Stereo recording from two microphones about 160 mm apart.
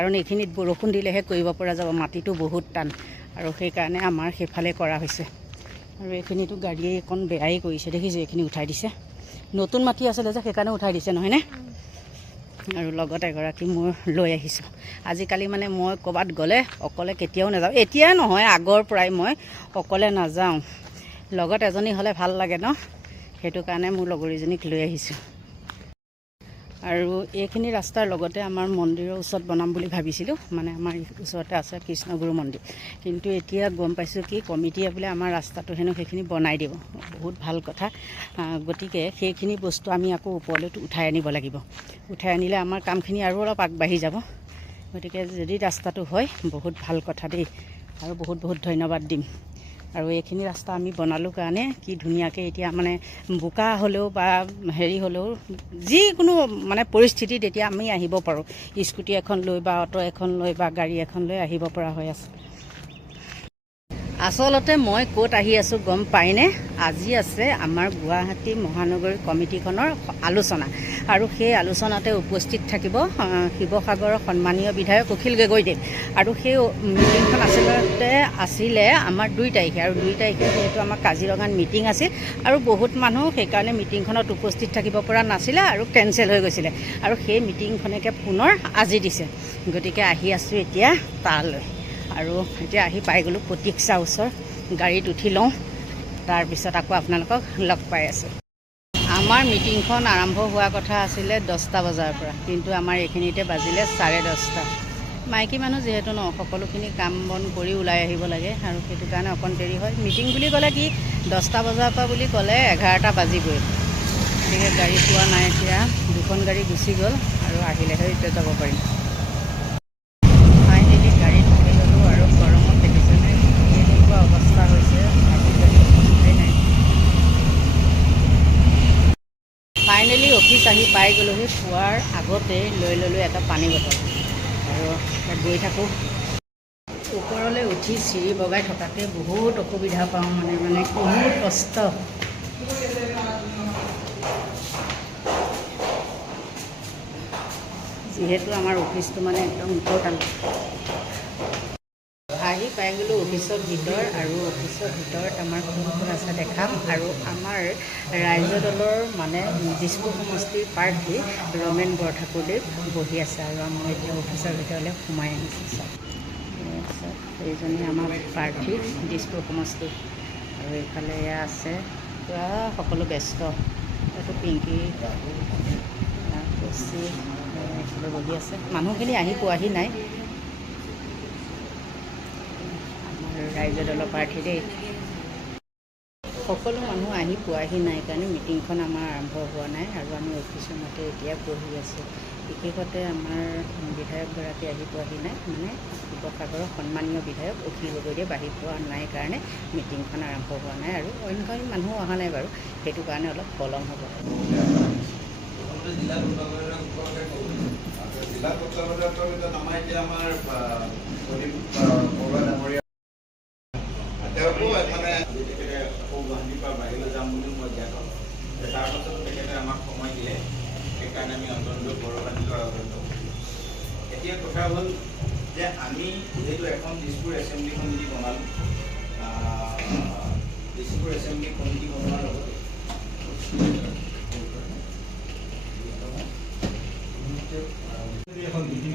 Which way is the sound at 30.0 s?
10° left (ahead or behind).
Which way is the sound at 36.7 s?
5° right (ahead or behind).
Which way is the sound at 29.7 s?
Centre (ahead or behind).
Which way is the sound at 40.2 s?
Centre (ahead or behind).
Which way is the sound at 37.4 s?
10° left (ahead or behind).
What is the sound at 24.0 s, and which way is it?
Speech, 5° left (ahead or behind).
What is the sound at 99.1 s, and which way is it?
Vehicle, 5° left (ahead or behind).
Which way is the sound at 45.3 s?
15° left (ahead or behind).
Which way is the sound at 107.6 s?
5° left (ahead or behind).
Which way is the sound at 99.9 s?
5° left (ahead or behind).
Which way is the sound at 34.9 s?
10° left (ahead or behind).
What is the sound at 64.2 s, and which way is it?
Speech, 10° left (ahead or behind).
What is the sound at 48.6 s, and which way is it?
Speech, 15° left (ahead or behind).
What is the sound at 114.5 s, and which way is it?
Speech, 60° left (ahead or behind).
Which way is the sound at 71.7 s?
20° left (ahead or behind).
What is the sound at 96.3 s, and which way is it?
Speech, 10° left (ahead or behind).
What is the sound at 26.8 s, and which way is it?
Speech, 10° left (ahead or behind).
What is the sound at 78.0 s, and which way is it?
Speech, 10° left (ahead or behind).